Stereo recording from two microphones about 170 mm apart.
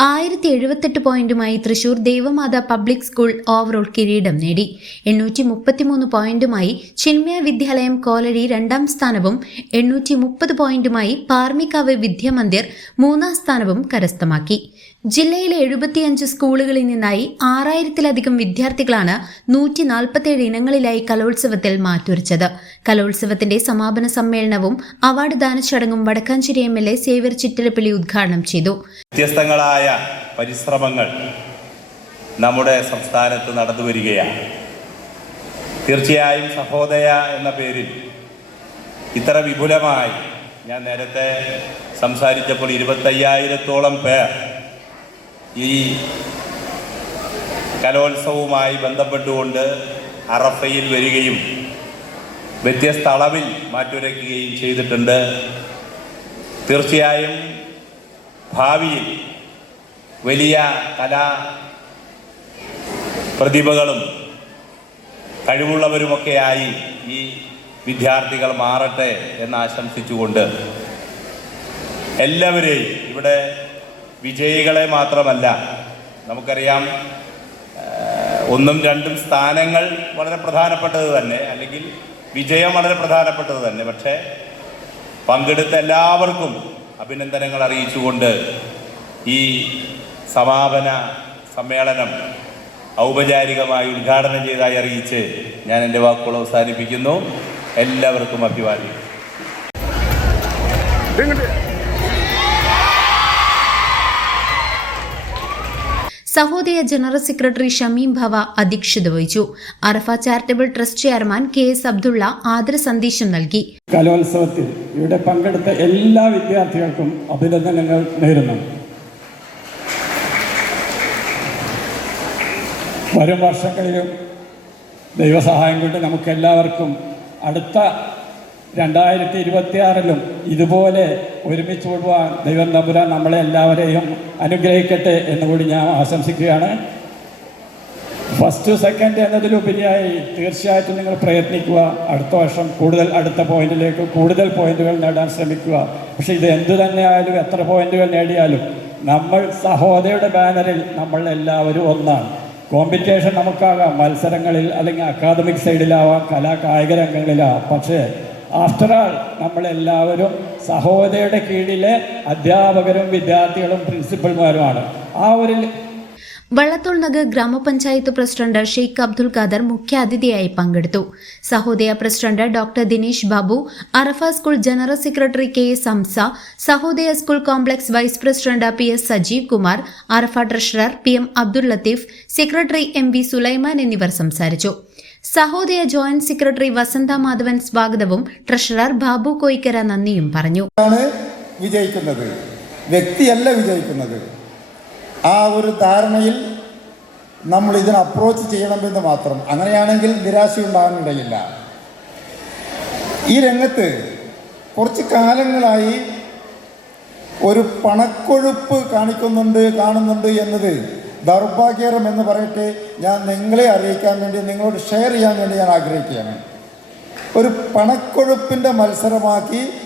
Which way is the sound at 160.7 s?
75° right (ahead or behind).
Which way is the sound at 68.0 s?
30° right (ahead or behind).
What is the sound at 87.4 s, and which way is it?
A man's voice, 40° right (ahead or behind).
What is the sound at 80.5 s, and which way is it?
A man's voice, 30° right (ahead or behind).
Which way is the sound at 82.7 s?
30° right (ahead or behind).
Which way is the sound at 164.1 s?
70° right (ahead or behind).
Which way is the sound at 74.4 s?
35° right (ahead or behind).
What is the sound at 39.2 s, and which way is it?
A man's voice, 30° right (ahead or behind).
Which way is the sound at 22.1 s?
Centre (ahead or behind).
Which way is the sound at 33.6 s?
45° right (ahead or behind).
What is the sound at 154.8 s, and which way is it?
A man's voice, 65° right (ahead or behind).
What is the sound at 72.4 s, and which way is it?
A man's voice, 50° right (ahead or behind).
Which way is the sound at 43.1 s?
45° right (ahead or behind).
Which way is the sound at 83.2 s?
50° right (ahead or behind).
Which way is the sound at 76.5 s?
50° right (ahead or behind).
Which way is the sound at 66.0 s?
35° right (ahead or behind).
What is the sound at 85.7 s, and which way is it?
A man's voice, 35° right (ahead or behind).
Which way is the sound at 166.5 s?
Centre (ahead or behind).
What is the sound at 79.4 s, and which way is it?
A man's voice, 50° right (ahead or behind).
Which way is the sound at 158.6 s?
75° right (ahead or behind).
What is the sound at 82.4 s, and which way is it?
A man's voice, 50° right (ahead or behind).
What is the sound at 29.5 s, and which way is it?
A man's voice, 25° right (ahead or behind).